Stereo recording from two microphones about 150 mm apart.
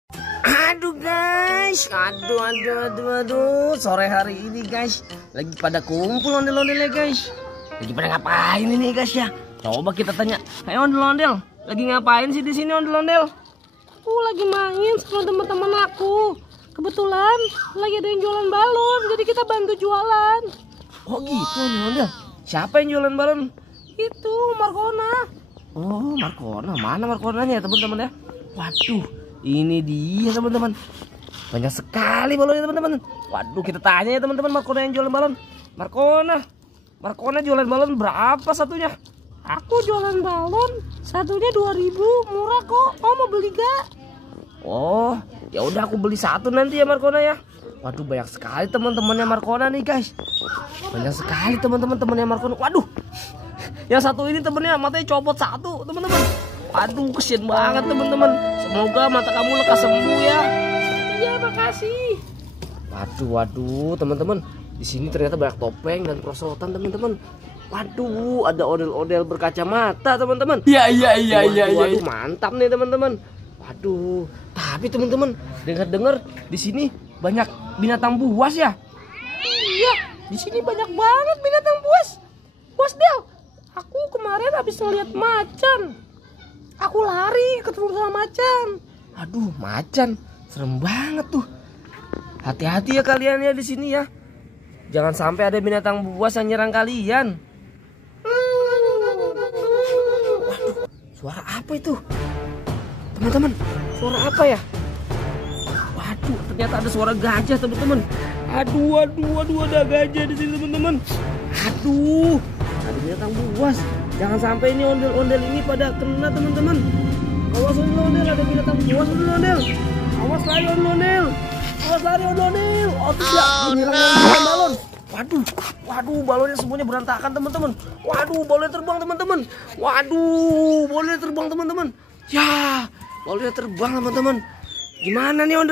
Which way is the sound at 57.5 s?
15° right (ahead or behind).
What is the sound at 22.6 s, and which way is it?
Speech, 10° right (ahead or behind).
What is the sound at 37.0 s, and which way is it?
Speech, 30° right (ahead or behind).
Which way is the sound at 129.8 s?
10° right (ahead or behind).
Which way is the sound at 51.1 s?
20° right (ahead or behind).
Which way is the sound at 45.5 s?
15° right (ahead or behind).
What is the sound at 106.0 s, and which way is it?
Speech, centre (ahead or behind).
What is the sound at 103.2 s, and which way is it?
Speech, 5° left (ahead or behind).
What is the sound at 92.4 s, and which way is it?
Speech, centre (ahead or behind).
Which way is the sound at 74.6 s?
10° right (ahead or behind).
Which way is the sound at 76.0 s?
10° right (ahead or behind).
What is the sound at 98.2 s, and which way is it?
Child singing, 5° left (ahead or behind).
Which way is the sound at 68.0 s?
20° right (ahead or behind).